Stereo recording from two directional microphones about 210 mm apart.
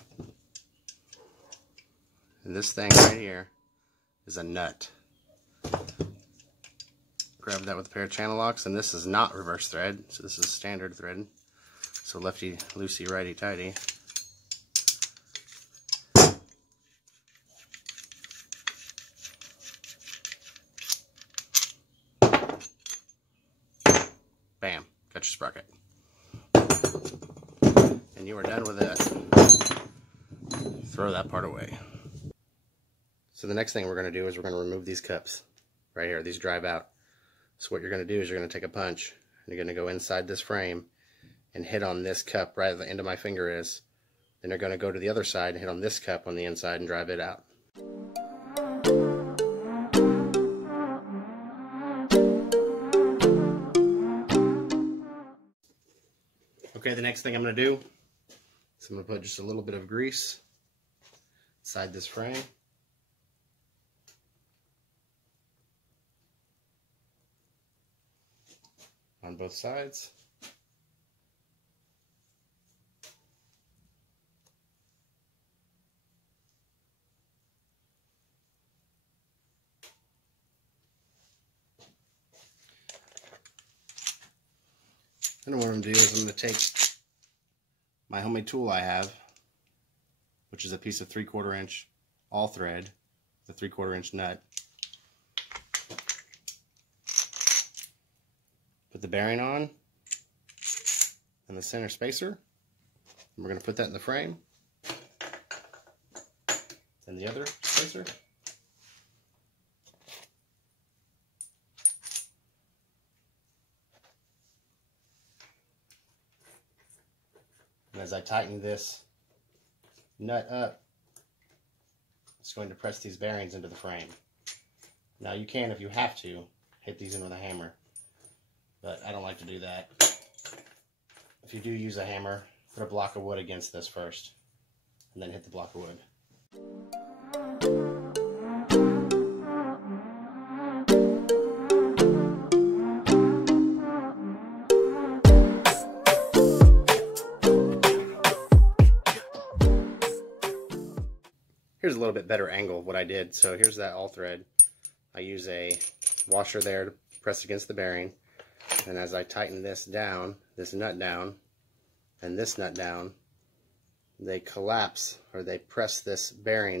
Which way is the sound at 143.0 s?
Centre (ahead or behind).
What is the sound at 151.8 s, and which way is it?
Speech, 10° right (ahead or behind).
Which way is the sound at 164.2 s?
15° right (ahead or behind).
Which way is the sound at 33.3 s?
5° right (ahead or behind).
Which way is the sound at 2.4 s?
5° right (ahead or behind).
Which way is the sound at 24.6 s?
5° right (ahead or behind).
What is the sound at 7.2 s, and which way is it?
Speech, centre (ahead or behind).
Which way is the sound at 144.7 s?
Centre (ahead or behind).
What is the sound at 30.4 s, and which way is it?
Door, 5° right (ahead or behind).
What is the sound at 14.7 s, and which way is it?
Mechanisms, centre (ahead or behind).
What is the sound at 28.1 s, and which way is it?
Speech, 5° right (ahead or behind).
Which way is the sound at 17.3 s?
Centre (ahead or behind).